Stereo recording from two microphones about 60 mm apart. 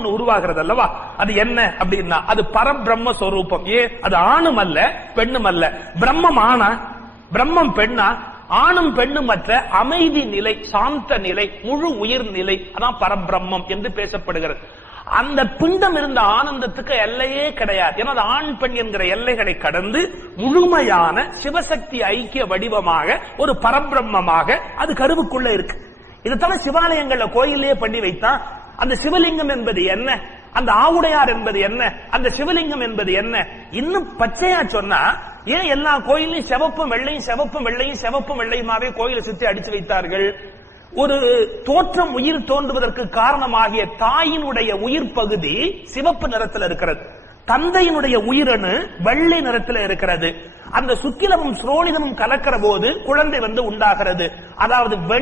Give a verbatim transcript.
உருவாகிறது அல்லவா, அது என்ன அப்படின்னா அது பரபிரம்ம சொரூபம். ஏ அது ஆணும் அல்ல பெண்ணும் அல்ல. பிரம்மம் ஆனா பிரம்மம் பெண்ணா? ஆணும் பெண்ணும் மற்ற அமைதி நிலை, சாந்த நிலை, முழு உயிர் நிலை, அதான் பரபிரம்மம் என்று பேசப்படுகிறது. அந்த பிண்டம் இருந்த ஆனந்தத்துக்கு எல்லையே கிடையாது. ஏன்னா அது ஆண் பெண் என்கிற எல்லைகளை கடந்து முழுமையான சிவசக்தி ஐக்கிய வடிவமாக ஒரு பரபிரம்மமாக அது கருவுக்குள்ள இருக்கு. இதுதான் சிவாலயங்கள்ல கோயிலே பண்ணி வைத்தான். அந்த சிவலிங்கம் என்பது என்ன, அந்த ஆவுடையார் என்பது என்ன, அந்த சிவலிங்கம் என்பது என்ன, இன்னும் பச்சையா சொன்னா ஏன் எல்லா கோயிலையும் சிவப்பும் வெள்ளையும் சிவப்பும் வெள்ளையும் சிவப்பும் வெள்ளையுமாவே கோயிலை சுத்தி அடிச்சு வைத்தார்கள்? ஒரு தோற்றம் உயிர் தோன்றுவதற்கு காரணமாகிய தாயினுடைய உயிர் பகுதி சிவப்பு நிறத்தில் இருக்கிறது, தந்தையினுடைய உயிரணு வெள்ளை நிறத்தில் இருக்கிறது. அந்த சுக்கிலமும் சுரோனிதமும் கலக்கிற போது குழந்தை வந்து உண்டாகிறது. அதாவது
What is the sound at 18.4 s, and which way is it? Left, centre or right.
A man's voice, left.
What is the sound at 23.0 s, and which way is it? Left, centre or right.
A man's voice, left.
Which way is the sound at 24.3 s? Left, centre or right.
Left.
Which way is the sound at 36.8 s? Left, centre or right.
Left.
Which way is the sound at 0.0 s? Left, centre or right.
Left.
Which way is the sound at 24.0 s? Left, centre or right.
Left.